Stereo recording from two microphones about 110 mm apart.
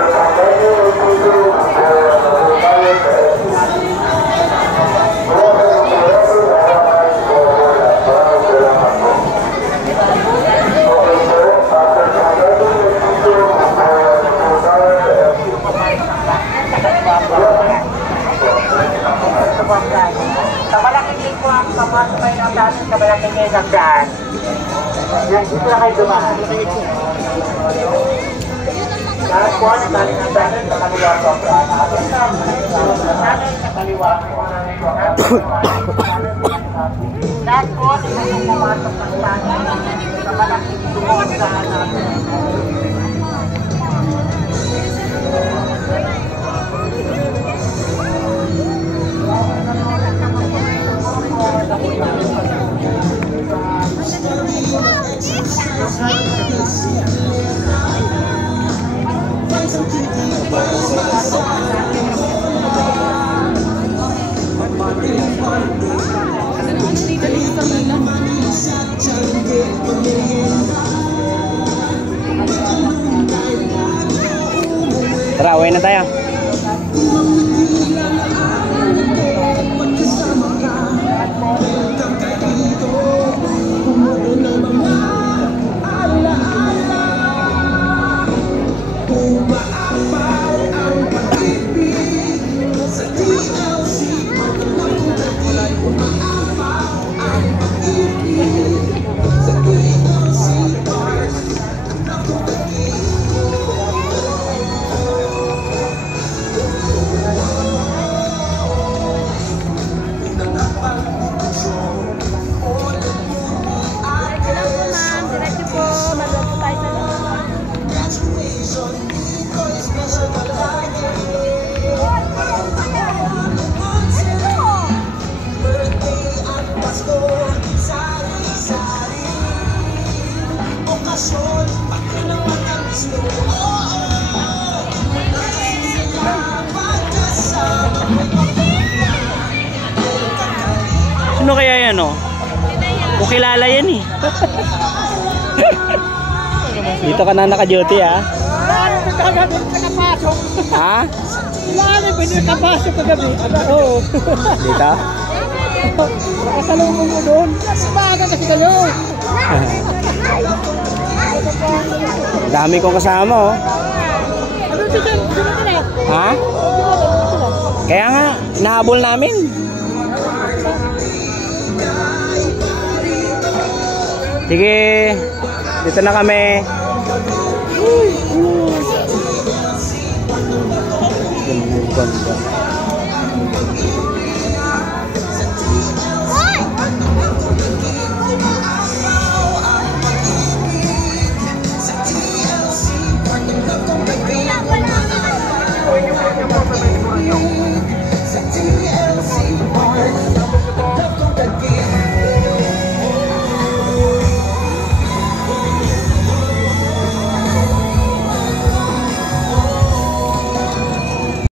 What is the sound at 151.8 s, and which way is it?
Speech, 65° right (ahead or behind).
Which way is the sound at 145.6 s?
60° right (ahead or behind).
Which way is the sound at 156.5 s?
30° right (ahead or behind).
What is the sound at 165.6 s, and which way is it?
Music, 75° right (ahead or behind).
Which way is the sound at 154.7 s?
70° right (ahead or behind).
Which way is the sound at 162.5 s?
30° right (ahead or behind).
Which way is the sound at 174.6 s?
25° left (ahead or behind).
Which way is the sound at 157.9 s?
35° right (ahead or behind).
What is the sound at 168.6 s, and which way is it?
Speech, 35° right (ahead or behind).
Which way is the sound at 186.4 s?
10° right (ahead or behind).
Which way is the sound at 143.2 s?
10° left (ahead or behind).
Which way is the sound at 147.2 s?
50° right (ahead or behind).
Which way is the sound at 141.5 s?
10° left (ahead or behind).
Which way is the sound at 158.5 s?
50° right (ahead or behind).